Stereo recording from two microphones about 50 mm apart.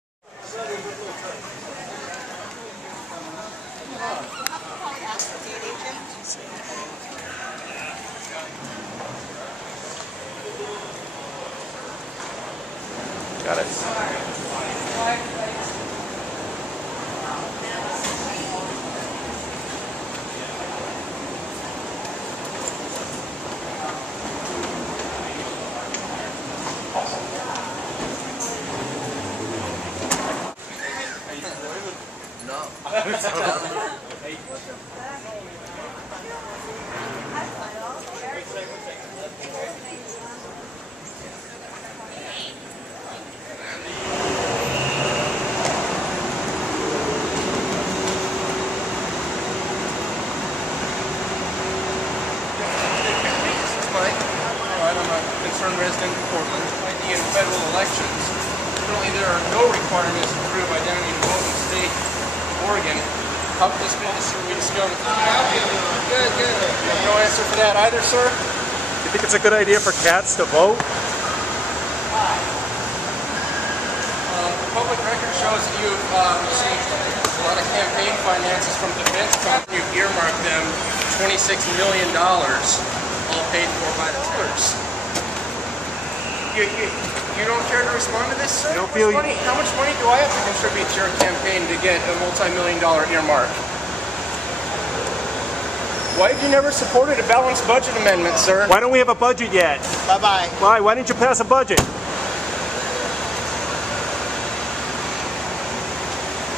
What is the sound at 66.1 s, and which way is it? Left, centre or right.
Speech, left.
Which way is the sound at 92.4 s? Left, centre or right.
Right.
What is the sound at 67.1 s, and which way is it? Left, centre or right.
Speech, right.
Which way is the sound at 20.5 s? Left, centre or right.
Centre.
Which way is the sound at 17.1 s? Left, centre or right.
Centre.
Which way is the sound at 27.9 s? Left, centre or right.
Centre.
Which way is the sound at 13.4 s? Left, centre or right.
Centre.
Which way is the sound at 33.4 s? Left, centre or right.
Right.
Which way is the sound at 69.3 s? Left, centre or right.
Centre.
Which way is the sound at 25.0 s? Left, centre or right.
Centre.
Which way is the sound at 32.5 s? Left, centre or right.
Right.